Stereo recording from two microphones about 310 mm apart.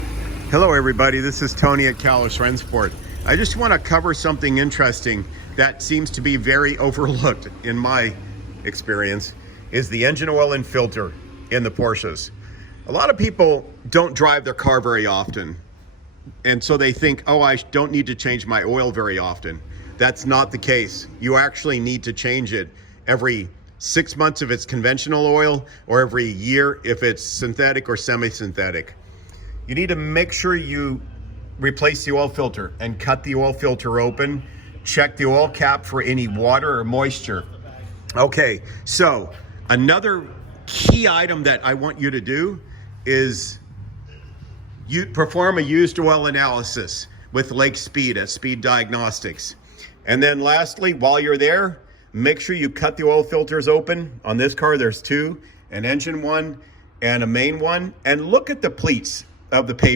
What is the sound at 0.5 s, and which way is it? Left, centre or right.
Speech, centre.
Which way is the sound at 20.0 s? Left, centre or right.
Centre.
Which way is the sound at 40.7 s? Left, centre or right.
Centre.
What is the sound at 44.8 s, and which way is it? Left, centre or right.
A man's voice, centre.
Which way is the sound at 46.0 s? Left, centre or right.
Centre.